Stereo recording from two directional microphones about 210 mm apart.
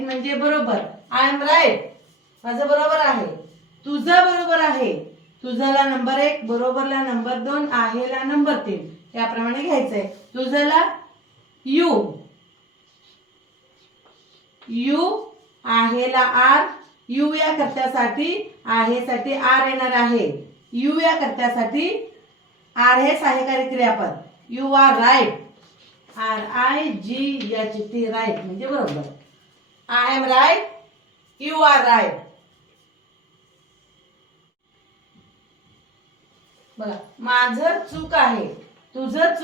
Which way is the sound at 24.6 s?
15° right (ahead or behind).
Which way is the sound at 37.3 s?
Centre (ahead or behind).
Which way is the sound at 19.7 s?
15° right (ahead or behind).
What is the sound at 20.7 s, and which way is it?
A woman's voice, 15° right (ahead or behind).